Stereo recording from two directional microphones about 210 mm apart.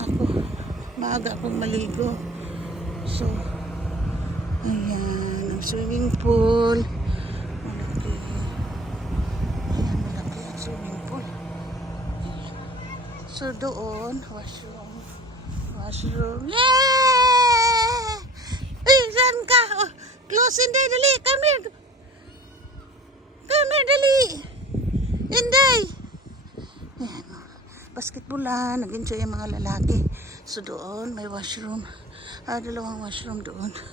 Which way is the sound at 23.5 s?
30° right (ahead or behind).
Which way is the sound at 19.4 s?
30° right (ahead or behind).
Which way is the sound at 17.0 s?
15° right (ahead or behind).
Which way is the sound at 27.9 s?
10° right (ahead or behind).